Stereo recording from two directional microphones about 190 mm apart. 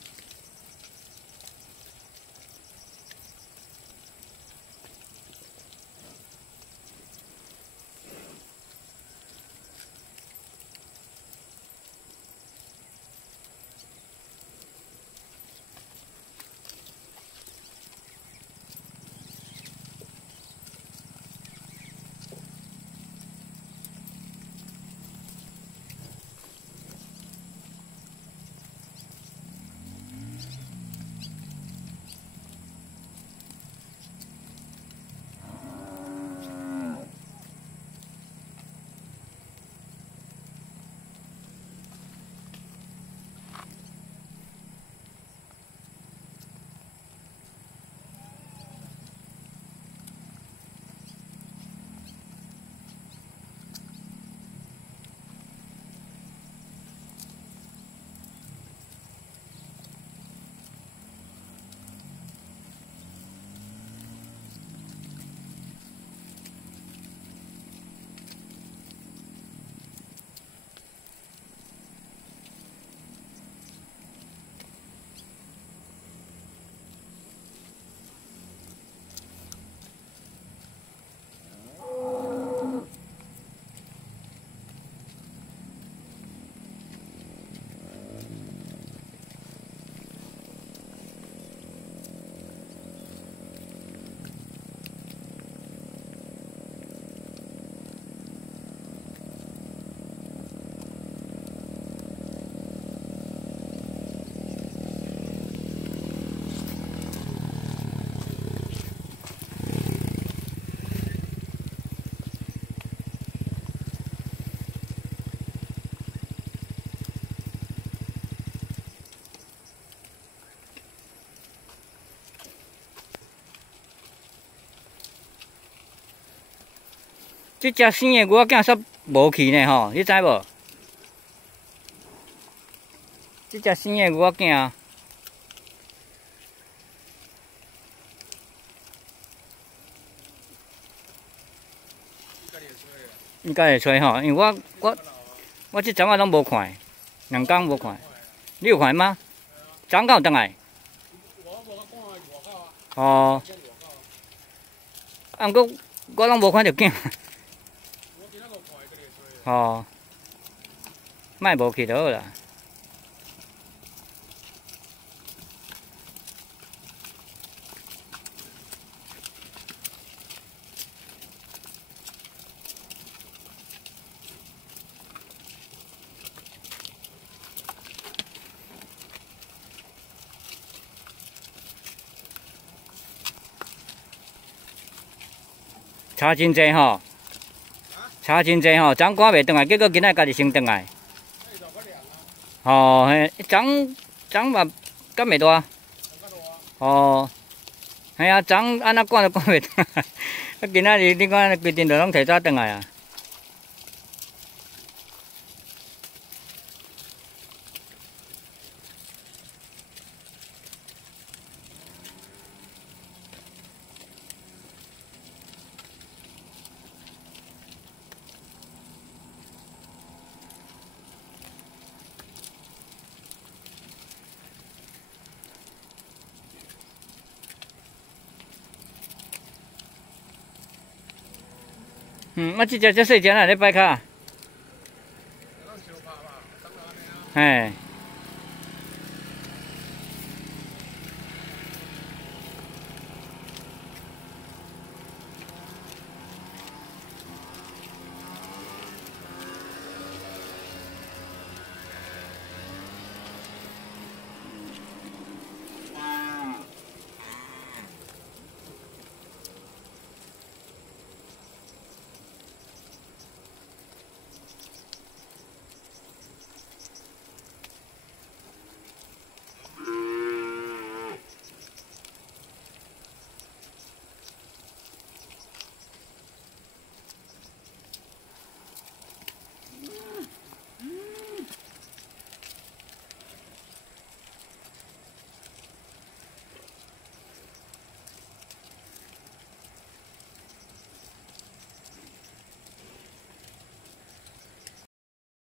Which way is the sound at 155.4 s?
5° left (ahead or behind).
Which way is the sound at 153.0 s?
Centre (ahead or behind).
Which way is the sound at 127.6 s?
Centre (ahead or behind).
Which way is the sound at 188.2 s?
5° left (ahead or behind).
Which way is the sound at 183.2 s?
25° right (ahead or behind).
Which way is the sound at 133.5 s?
15° right (ahead or behind).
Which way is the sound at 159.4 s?
5° left (ahead or behind).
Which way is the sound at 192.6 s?
Centre (ahead or behind).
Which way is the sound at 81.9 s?
5° left (ahead or behind).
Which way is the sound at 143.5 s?
10° right (ahead or behind).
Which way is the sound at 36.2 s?
10° right (ahead or behind).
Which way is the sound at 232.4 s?
5° right (ahead or behind).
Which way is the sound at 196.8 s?
Centre (ahead or behind).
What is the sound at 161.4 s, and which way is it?
Speech, 5° left (ahead or behind).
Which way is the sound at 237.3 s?
5° left (ahead or behind).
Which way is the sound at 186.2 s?
5° left (ahead or behind).